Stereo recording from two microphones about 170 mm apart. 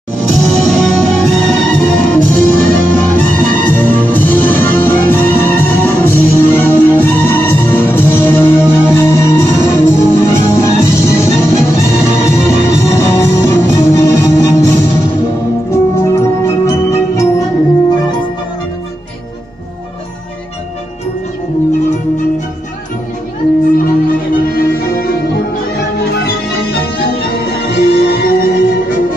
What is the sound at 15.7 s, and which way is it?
Music, 15° left (ahead or behind).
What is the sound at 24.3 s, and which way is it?
Music, 60° left (ahead or behind).